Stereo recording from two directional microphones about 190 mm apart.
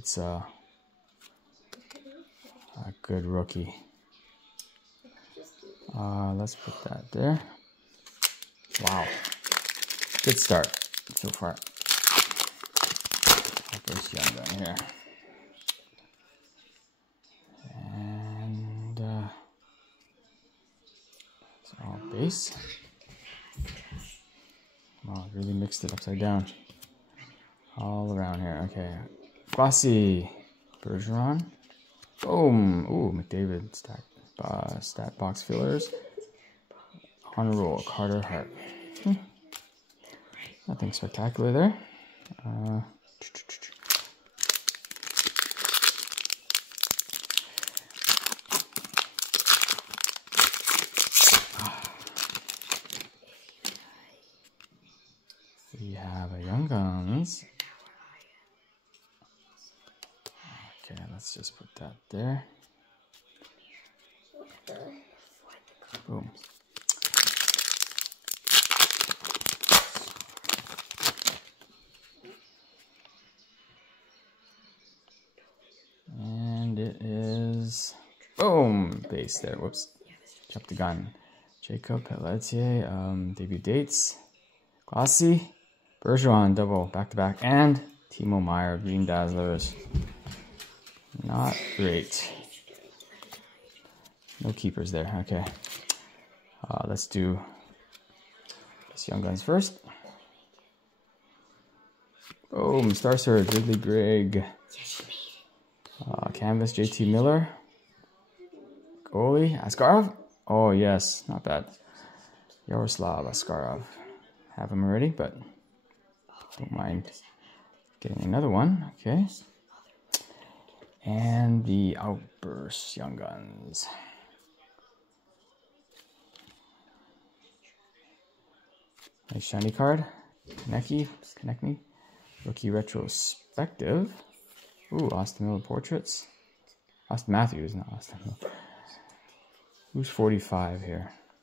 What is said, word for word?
It's a, a good rookie. Uh, let's put that there. Wow. Good start so far. First young gun here. And uh, it's all base. Wow, really mixed it upside down. All around here. Okay. Bossy. Bergeron. Boom. Ooh, McDavid stat, uh, stat box fillers. On a roll. Carter Hart. Hmm. Nothing spectacular there. Uh, we have a Young Guns. Okay, let's just put that there. Boom. And it is boom base there. Whoops, jumped the gun. Jacob Pelletier, um, debut dates. Glossy, Bergeron double back to back, and Timo Meier Green Dazzlers. Not great. No keepers there. Okay, uh, let's do this Young Guns first. Boom, Star Surge, Ridley Gregg. Uh, canvas, J T Miller. Goalie, Askarov. Oh, yes, not bad. Yaroslav Askarov. Have him already, but don't mind getting another one. Okay. And the Outburst Young Guns. Nice shiny card. Konecny, Konecny. Rookie Retrospective. Ooh, Austin Miller Portraits. Austin Matthews, not Austin Miller. Who's forty-five here?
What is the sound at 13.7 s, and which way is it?
Crumpling, centre (ahead or behind).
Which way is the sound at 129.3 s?
15° left (ahead or behind).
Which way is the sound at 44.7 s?
10° left (ahead or behind).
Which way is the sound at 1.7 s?
Centre (ahead or behind).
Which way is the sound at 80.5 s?
15° left (ahead or behind).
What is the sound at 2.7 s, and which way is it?
Speech, 15° left (ahead or behind).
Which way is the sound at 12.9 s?
10° left (ahead or behind).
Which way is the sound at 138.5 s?
15° left (ahead or behind).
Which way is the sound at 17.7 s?
20° left (ahead or behind).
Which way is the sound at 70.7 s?
5° left (ahead or behind).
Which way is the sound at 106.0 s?
15° left (ahead or behind).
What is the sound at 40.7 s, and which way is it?
Speech, 25° left (ahead or behind).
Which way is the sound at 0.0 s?
15° left (ahead or behind).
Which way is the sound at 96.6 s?
10° left (ahead or behind).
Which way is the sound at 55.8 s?
20° left (ahead or behind).